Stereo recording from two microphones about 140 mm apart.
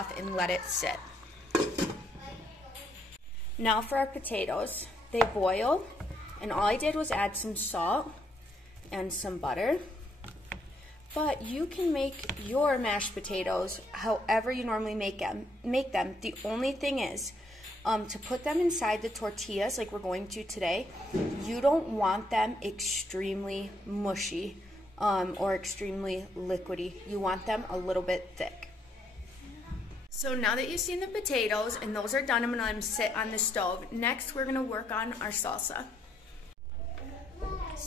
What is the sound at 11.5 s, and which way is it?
A woman's voice, 5° left (ahead or behind).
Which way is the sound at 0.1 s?
Centre (ahead or behind).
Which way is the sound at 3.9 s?
15° left (ahead or behind).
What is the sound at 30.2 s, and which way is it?
A woman's voice, 5° left (ahead or behind).